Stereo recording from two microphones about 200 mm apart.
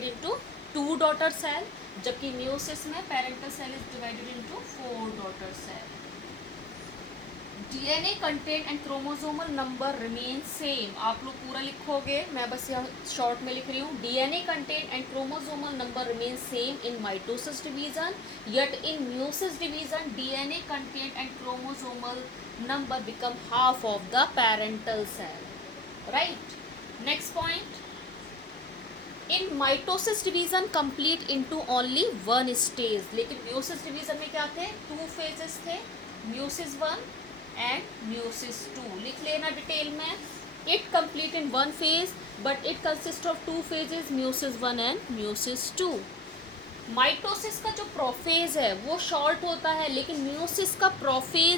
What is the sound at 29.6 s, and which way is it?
A woman's voice, 20° left (ahead or behind).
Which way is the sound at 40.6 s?
20° left (ahead or behind).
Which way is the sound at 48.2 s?
20° left (ahead or behind).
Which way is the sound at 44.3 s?
25° left (ahead or behind).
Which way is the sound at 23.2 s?
25° left (ahead or behind).